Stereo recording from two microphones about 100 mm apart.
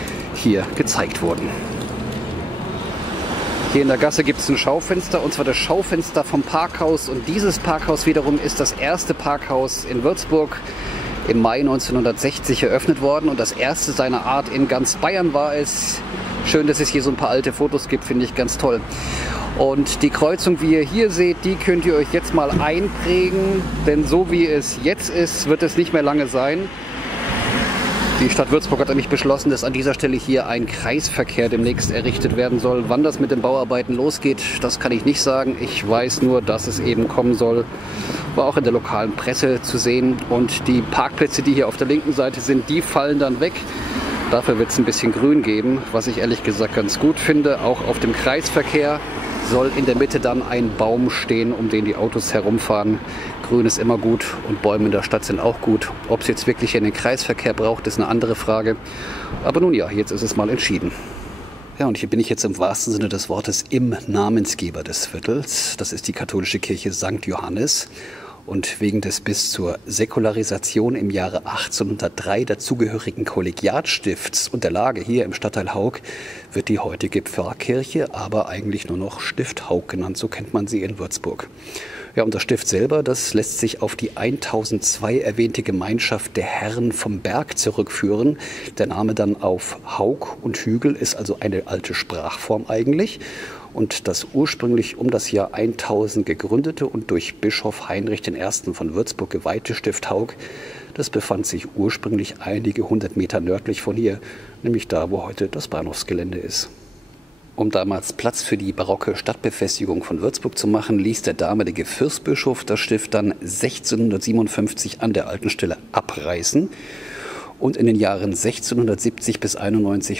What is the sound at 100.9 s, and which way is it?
Speech, centre (ahead or behind).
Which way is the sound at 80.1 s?
Centre (ahead or behind).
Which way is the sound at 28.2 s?
10° right (ahead or behind).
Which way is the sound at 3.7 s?
5° right (ahead or behind).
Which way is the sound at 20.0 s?
5° right (ahead or behind).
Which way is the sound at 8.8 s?
10° right (ahead or behind).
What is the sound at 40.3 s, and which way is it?
Speech, 5° right (ahead or behind).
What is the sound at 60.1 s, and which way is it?
Speech, 10° right (ahead or behind).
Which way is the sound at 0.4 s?
10° right (ahead or behind).